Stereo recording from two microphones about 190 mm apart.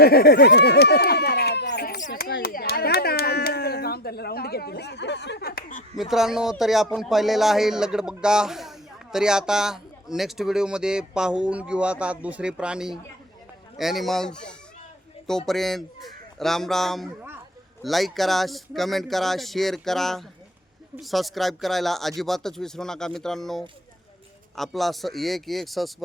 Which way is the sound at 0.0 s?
55° left (ahead or behind).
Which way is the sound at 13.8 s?
Centre (ahead or behind).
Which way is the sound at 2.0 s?
50° left (ahead or behind).